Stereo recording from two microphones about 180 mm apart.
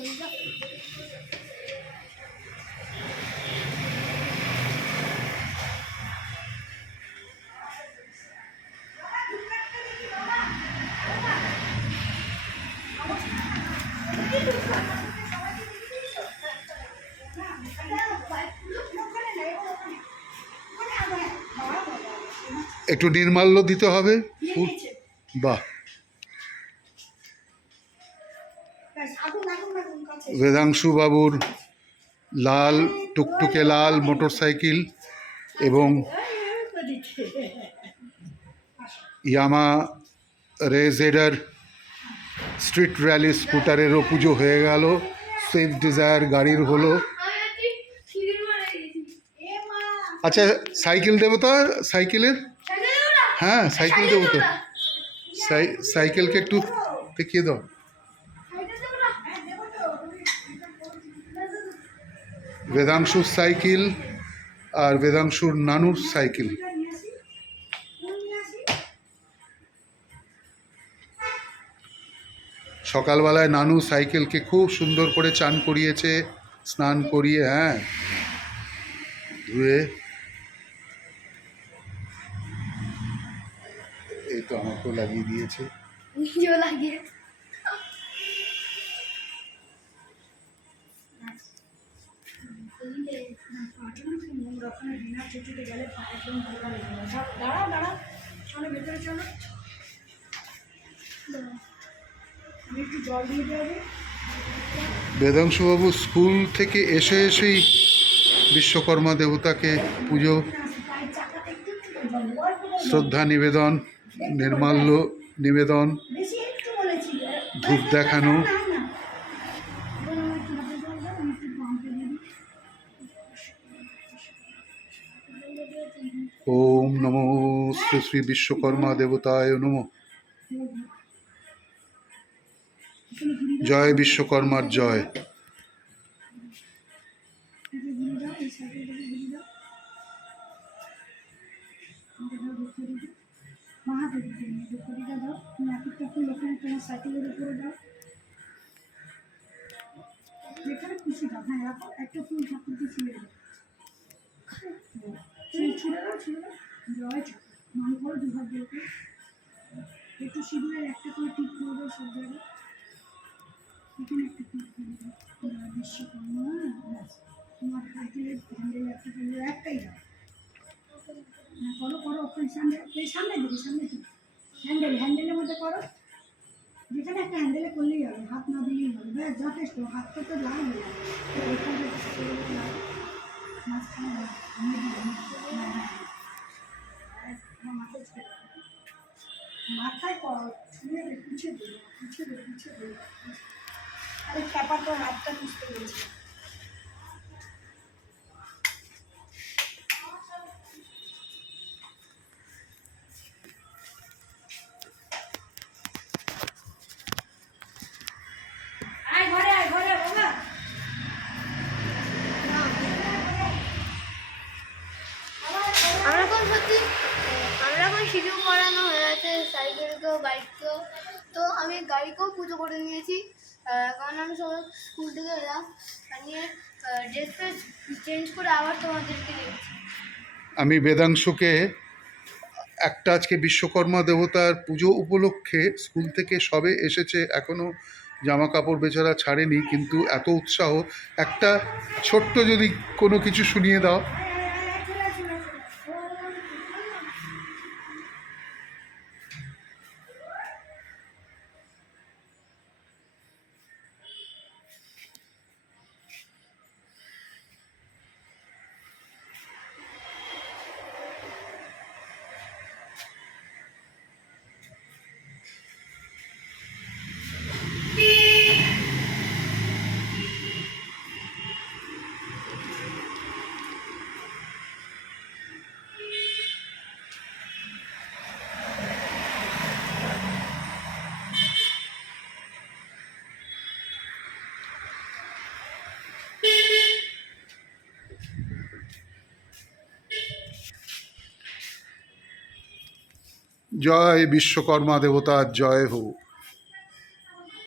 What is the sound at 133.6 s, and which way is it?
Speech, centre (ahead or behind).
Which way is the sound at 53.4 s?
5° right (ahead or behind).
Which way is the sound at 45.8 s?
15° right (ahead or behind).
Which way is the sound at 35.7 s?
10° left (ahead or behind).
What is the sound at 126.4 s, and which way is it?
Speech, centre (ahead or behind).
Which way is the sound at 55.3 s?
5° right (ahead or behind).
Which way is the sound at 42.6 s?
10° right (ahead or behind).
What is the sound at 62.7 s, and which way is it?
A man's voice, 5° right (ahead or behind).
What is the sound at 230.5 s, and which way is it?
Speech, centre (ahead or behind).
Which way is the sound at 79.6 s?
Centre (ahead or behind).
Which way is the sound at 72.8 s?
Centre (ahead or behind).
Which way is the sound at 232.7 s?
Centre (ahead or behind).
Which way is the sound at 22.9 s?
Centre (ahead or behind).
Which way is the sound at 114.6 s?
Centre (ahead or behind).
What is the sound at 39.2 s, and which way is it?
Speech, 5° right (ahead or behind).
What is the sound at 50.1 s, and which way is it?
Speech, centre (ahead or behind).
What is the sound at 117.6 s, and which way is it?
Speech, centre (ahead or behind).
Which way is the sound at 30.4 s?
Centre (ahead or behind).